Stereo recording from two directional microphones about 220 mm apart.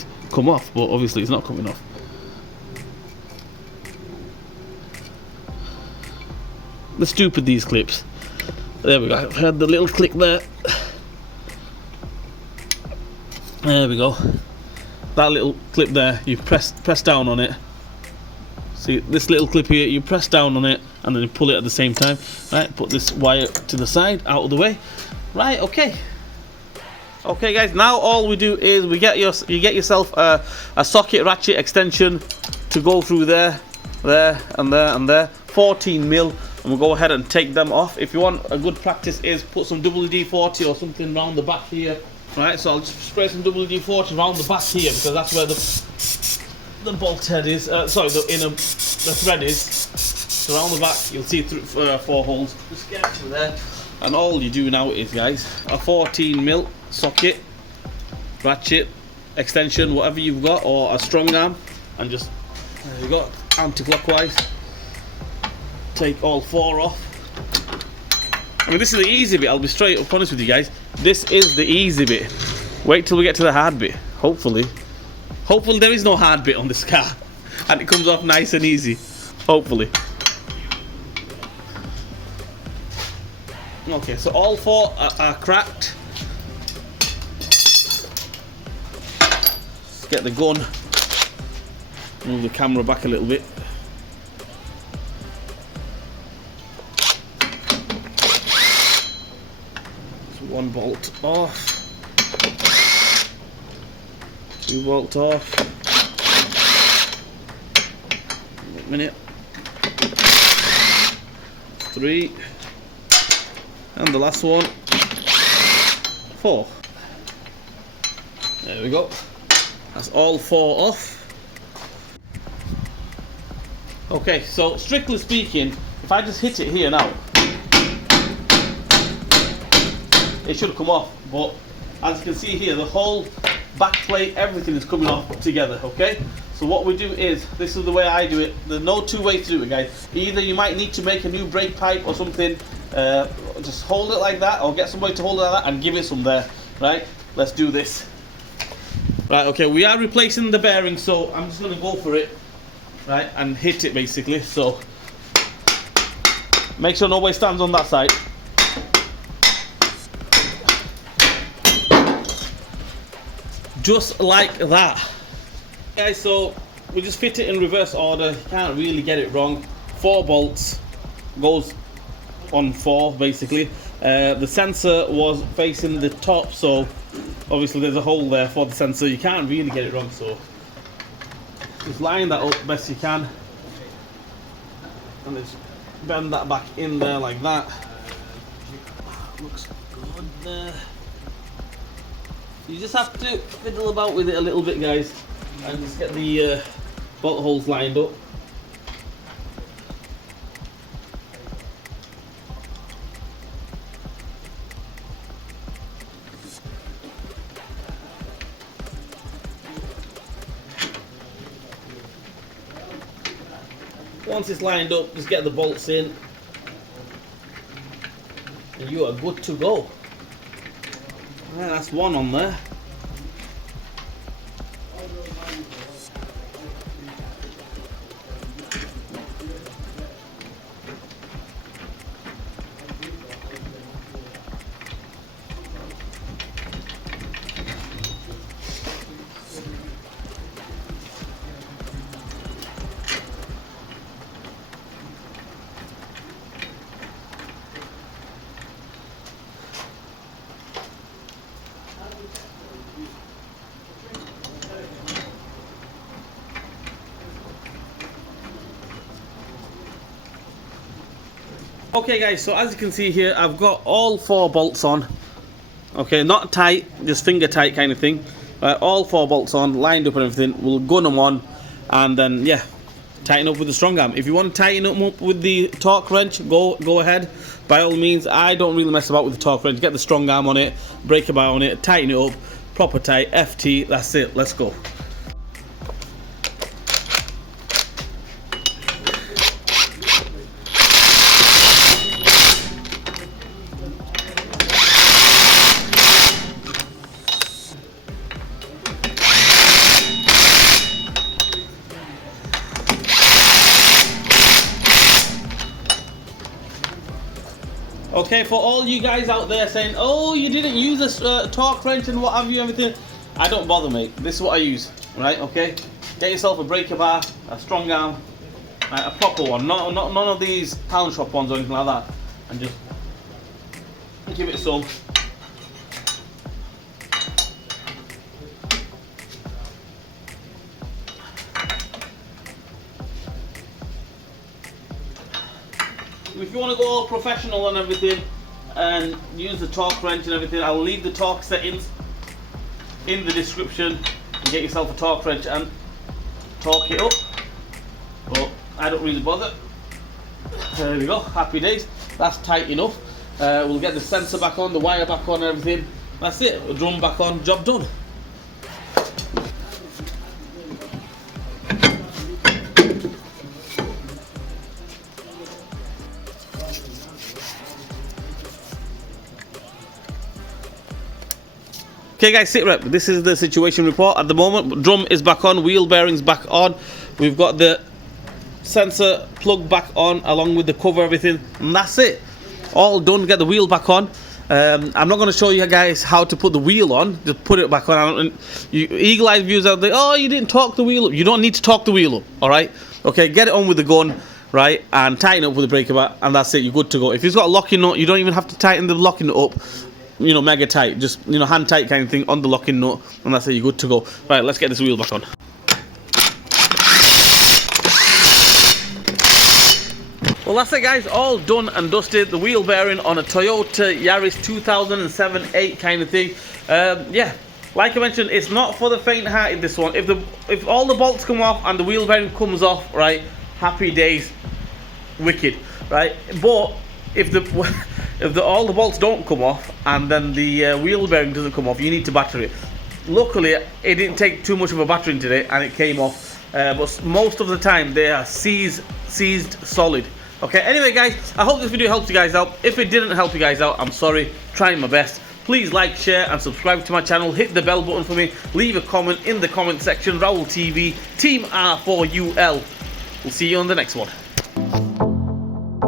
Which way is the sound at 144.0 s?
20° left (ahead or behind).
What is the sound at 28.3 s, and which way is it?
Speech, 10° left (ahead or behind).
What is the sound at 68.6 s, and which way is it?
Speech, 50° left (ahead or behind).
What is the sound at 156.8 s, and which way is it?
Speech, 20° left (ahead or behind).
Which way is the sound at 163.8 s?
45° left (ahead or behind).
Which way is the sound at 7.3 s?
35° left (ahead or behind).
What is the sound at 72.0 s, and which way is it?
Speech, 5° right (ahead or behind).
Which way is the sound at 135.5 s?
10° left (ahead or behind).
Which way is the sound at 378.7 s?
5° right (ahead or behind).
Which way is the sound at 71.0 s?
25° left (ahead or behind).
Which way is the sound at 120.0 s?
55° right (ahead or behind).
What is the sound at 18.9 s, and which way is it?
Speech, 20° left (ahead or behind).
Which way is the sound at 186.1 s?
15° right (ahead or behind).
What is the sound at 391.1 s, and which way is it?
A man's voice, 5° right (ahead or behind).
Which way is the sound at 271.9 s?
30° right (ahead or behind).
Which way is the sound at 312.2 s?
15° left (ahead or behind).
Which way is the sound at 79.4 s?
5° left (ahead or behind).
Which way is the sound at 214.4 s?
35° right (ahead or behind).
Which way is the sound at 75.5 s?
45° left (ahead or behind).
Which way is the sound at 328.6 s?
Centre (ahead or behind).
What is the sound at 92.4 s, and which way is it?
Speech, 35° right (ahead or behind).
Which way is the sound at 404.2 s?
Centre (ahead or behind).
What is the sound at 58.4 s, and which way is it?
Speech, 50° left (ahead or behind).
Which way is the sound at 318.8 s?
Centre (ahead or behind).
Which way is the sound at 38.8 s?
45° left (ahead or behind).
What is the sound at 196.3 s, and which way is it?
A man's voice, 35° right (ahead or behind).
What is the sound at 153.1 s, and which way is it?
Speech, 45° left (ahead or behind).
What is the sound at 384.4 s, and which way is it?
A man's voice, 10° right (ahead or behind).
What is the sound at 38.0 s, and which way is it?
Speech, 10° left (ahead or behind).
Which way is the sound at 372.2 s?
10° right (ahead or behind).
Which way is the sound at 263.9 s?
35° right (ahead or behind).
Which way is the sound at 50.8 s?
35° left (ahead or behind).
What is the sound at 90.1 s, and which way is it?
Speech, 20° right (ahead or behind).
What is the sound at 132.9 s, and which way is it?
Speech, 20° left (ahead or behind).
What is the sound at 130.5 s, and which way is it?
Speech, 20° left (ahead or behind).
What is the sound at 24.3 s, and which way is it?
Speech, 40° left (ahead or behind).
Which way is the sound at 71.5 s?
10° left (ahead or behind).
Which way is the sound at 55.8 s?
45° left (ahead or behind).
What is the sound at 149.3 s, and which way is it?
A man's voice, 30° left (ahead or behind).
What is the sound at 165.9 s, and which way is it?
Speech, 40° right (ahead or behind).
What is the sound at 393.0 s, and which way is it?
A man's voice, 20° right (ahead or behind).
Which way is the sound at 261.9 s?
45° right (ahead or behind).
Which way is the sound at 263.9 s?
25° right (ahead or behind).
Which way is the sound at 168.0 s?
40° right (ahead or behind).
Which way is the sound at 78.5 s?
35° left (ahead or behind).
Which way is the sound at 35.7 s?
10° right (ahead or behind).